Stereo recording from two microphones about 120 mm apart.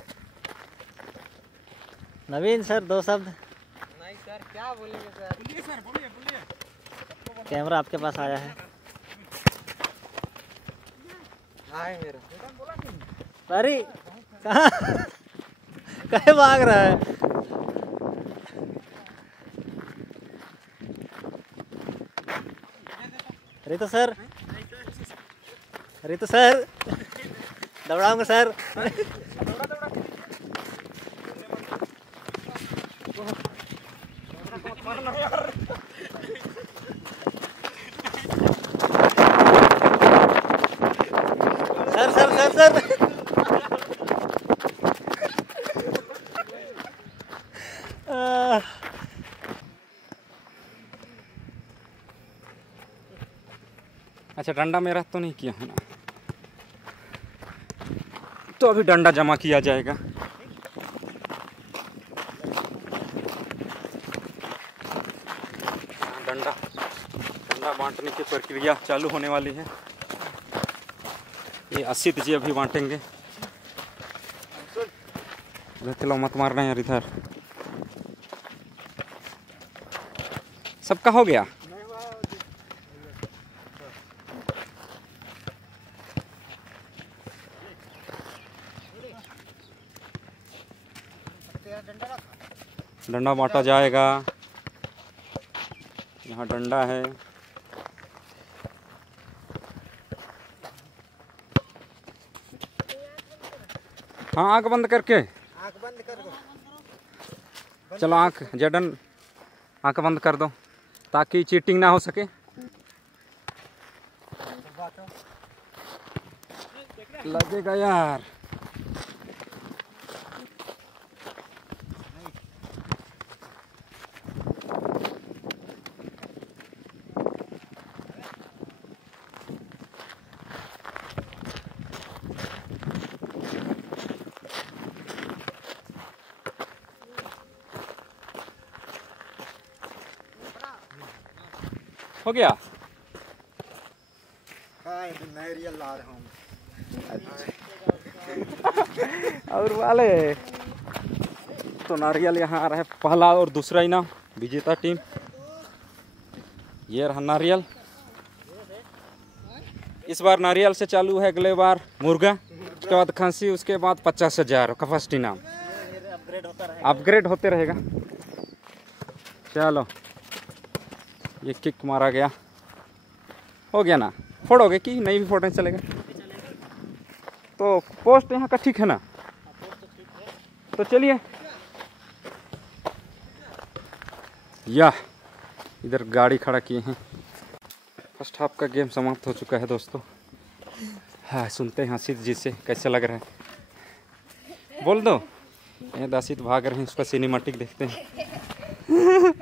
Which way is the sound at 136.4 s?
15° left (ahead or behind).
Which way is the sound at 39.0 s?
30° right (ahead or behind).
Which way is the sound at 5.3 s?
40° right (ahead or behind).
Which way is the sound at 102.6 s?
50° right (ahead or behind).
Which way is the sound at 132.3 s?
5° left (ahead or behind).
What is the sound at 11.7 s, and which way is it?
Speech, centre (ahead or behind).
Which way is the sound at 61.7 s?
30° right (ahead or behind).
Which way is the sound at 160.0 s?
Centre (ahead or behind).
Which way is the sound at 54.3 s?
Centre (ahead or behind).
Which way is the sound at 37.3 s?
35° left (ahead or behind).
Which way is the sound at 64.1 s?
10° right (ahead or behind).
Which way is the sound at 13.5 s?
15° left (ahead or behind).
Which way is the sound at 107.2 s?
Centre (ahead or behind).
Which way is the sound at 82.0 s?
30° left (ahead or behind).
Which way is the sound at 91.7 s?
5° right (ahead or behind).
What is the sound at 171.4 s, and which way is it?
Speech, 5° left (ahead or behind).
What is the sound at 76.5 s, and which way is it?
Speech, 10° left (ahead or behind).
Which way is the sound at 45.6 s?
20° left (ahead or behind).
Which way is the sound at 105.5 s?
20° left (ahead or behind).